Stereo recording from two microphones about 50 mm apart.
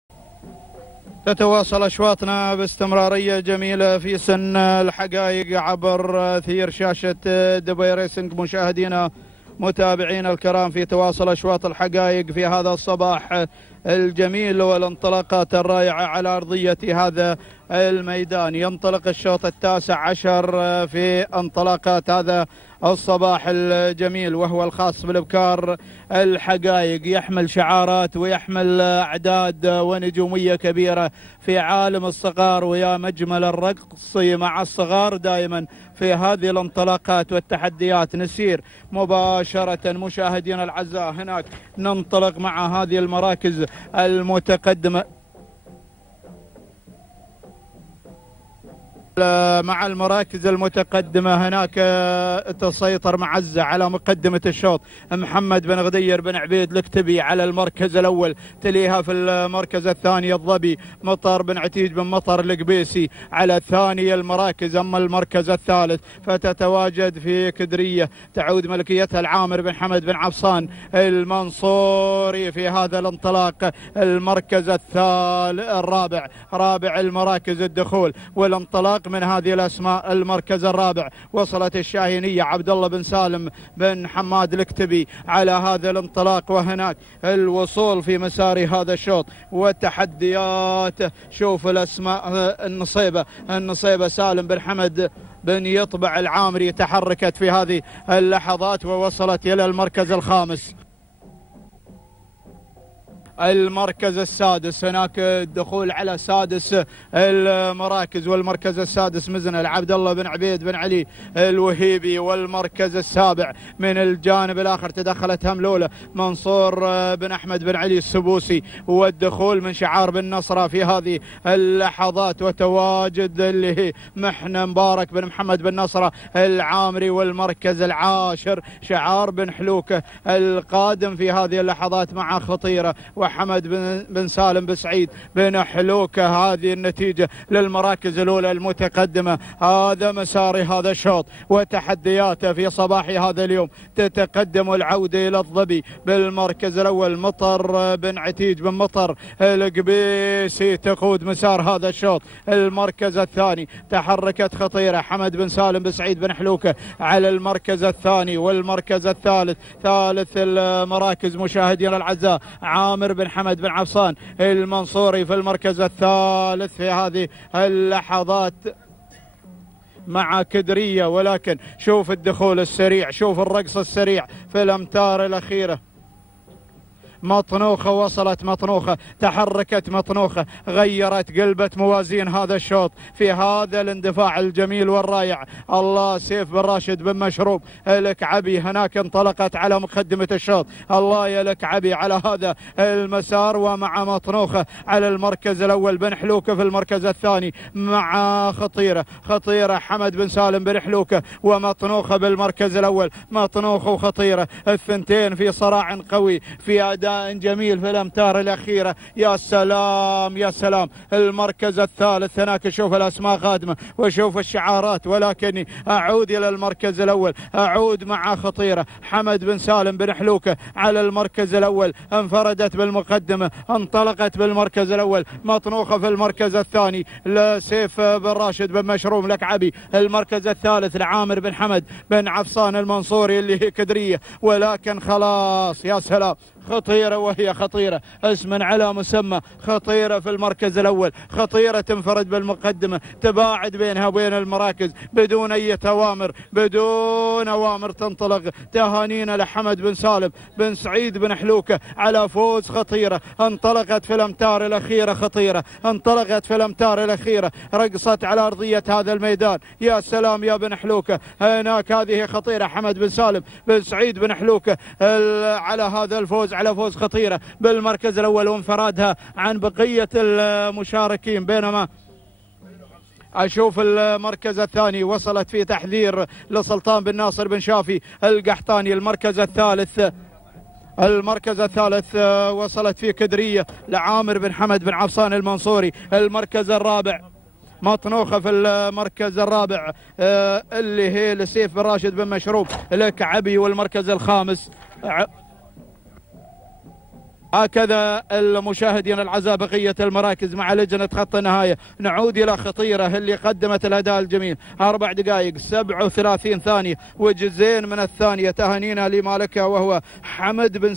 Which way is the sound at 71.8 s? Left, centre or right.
Left.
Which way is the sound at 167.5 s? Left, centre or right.
Left.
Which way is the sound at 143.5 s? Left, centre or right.
Left.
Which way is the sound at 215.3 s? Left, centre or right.
Left.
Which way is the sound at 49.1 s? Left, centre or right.
Left.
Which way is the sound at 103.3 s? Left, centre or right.
Left.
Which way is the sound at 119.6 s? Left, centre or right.
Left.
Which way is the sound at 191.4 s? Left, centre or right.
Left.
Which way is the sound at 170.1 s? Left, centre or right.
Left.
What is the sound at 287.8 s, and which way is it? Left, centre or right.
A man's voice, left.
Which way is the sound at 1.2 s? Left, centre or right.
Left.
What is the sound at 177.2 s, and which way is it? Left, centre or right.
Speech, left.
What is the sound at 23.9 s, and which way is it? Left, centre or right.
Speech, left.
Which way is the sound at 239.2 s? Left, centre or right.
Left.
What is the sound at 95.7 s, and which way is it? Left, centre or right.
A man's voice, left.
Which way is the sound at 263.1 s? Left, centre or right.
Left.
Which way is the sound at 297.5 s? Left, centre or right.
Left.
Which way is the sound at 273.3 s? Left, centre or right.
Left.